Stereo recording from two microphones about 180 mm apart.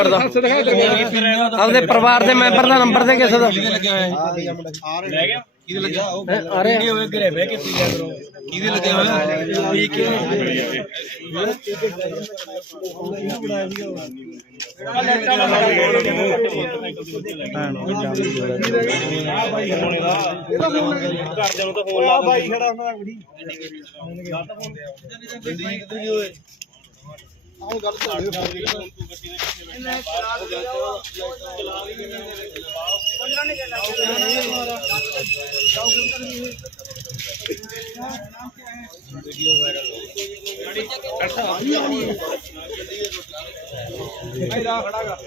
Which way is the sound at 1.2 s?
45° left (ahead or behind).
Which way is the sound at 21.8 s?
50° left (ahead or behind).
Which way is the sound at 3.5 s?
30° left (ahead or behind).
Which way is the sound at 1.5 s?
10° left (ahead or behind).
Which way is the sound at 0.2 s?
65° left (ahead or behind).